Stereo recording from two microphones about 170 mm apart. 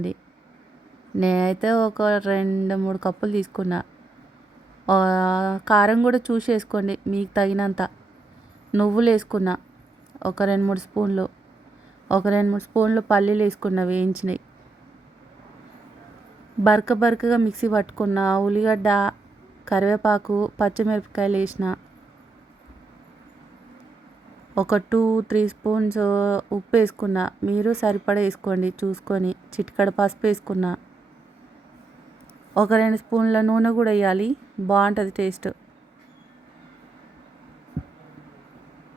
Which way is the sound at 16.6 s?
5° right (ahead or behind).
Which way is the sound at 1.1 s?
5° right (ahead or behind).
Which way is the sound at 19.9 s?
20° left (ahead or behind).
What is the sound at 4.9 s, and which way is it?
Speech, 5° right (ahead or behind).